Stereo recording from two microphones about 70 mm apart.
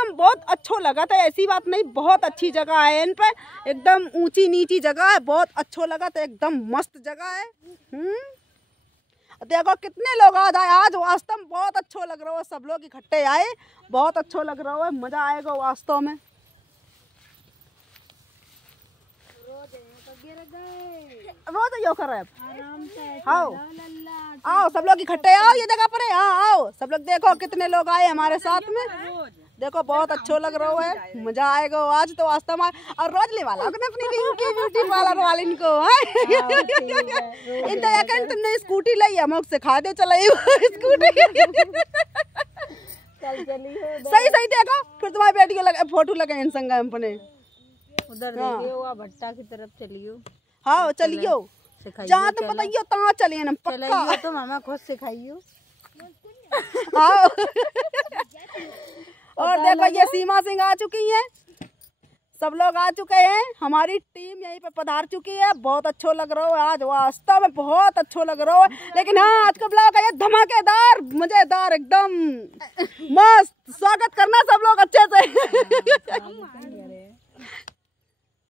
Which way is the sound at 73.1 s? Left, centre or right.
Centre.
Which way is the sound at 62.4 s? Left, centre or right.
Left.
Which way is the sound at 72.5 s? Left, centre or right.
Left.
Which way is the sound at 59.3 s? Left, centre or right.
Left.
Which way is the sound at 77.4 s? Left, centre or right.
Centre.